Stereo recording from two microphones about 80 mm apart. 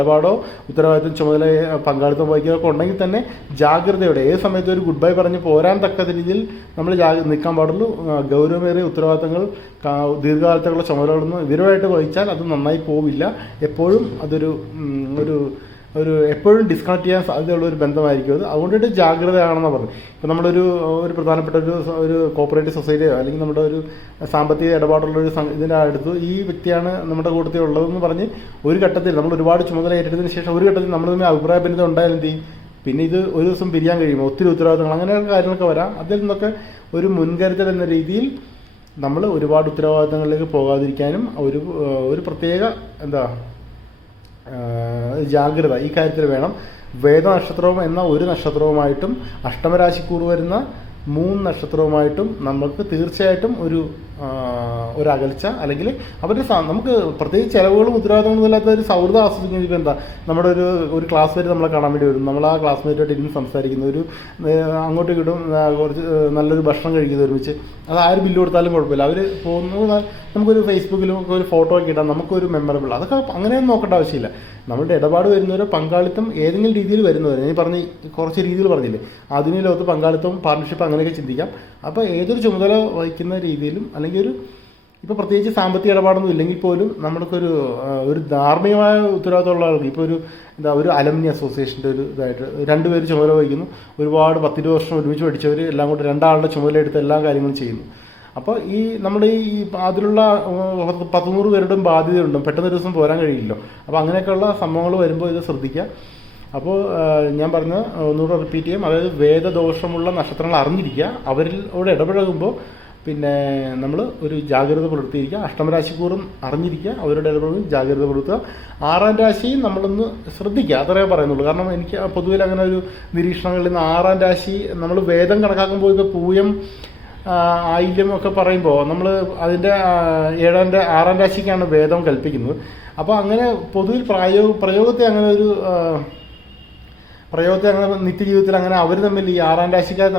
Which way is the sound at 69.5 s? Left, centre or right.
Left.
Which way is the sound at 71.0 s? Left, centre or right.
Left.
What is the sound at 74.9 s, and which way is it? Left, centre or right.
A man's voice, left.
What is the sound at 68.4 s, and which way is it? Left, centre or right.
A man's voice, centre.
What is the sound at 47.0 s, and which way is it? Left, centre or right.
Speech, left.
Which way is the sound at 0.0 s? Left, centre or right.
Left.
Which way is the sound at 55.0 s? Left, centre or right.
Left.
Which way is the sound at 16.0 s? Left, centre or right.
Left.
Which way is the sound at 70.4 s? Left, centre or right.
Left.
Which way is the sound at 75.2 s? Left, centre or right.
Left.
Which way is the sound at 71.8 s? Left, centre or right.
Left.